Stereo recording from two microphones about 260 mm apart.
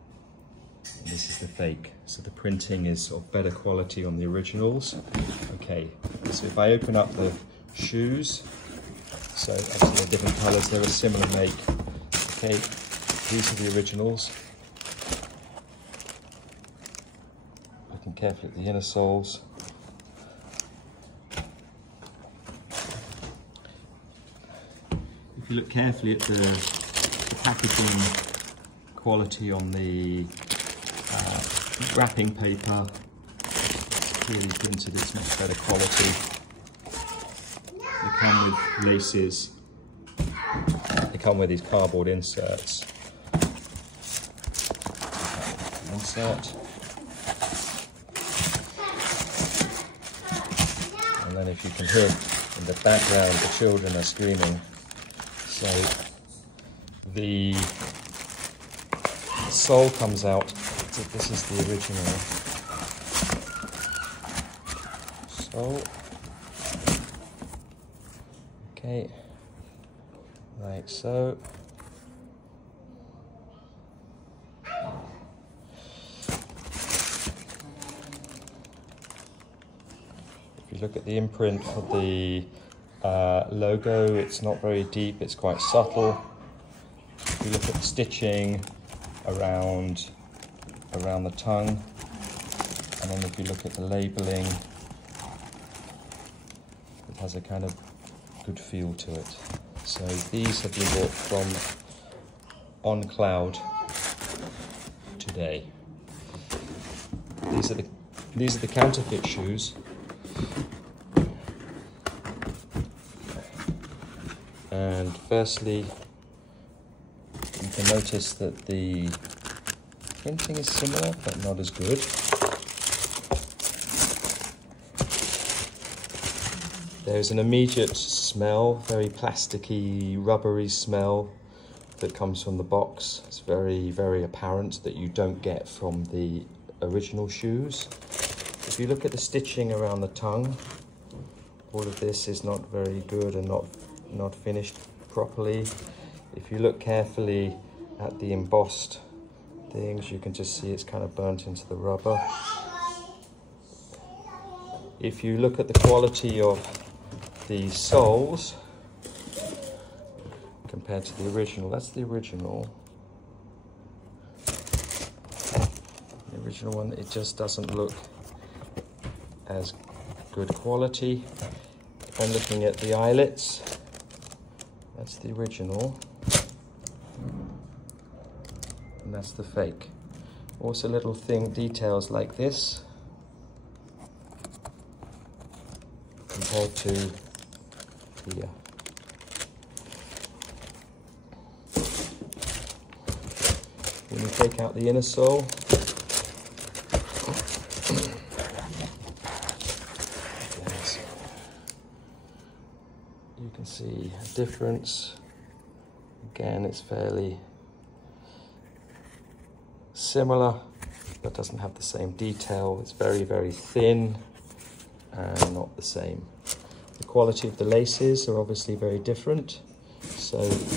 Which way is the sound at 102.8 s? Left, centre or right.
Centre.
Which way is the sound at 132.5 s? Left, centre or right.
Centre.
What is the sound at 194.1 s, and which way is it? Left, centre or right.
Crumpling, centre.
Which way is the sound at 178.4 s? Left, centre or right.
Centre.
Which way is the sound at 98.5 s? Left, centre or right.
Centre.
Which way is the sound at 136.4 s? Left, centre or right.
Centre.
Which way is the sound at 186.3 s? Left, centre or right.
Centre.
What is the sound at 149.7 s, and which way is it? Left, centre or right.
Speech, centre.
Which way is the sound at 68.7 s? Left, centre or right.
Centre.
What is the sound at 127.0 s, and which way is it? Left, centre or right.
Speech, centre.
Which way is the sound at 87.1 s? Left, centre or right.
Centre.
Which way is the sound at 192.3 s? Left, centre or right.
Centre.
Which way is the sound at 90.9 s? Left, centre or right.
Centre.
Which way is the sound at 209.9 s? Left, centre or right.
Centre.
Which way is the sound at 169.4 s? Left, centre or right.
Centre.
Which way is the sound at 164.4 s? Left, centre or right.
Centre.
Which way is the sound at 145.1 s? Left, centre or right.
Centre.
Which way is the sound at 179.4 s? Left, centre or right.
Centre.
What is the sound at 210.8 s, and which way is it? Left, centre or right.
Speech, centre.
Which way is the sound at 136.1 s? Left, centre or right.
Left.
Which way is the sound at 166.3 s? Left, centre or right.
Centre.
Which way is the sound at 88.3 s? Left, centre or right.
Centre.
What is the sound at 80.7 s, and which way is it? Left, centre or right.
Speech, centre.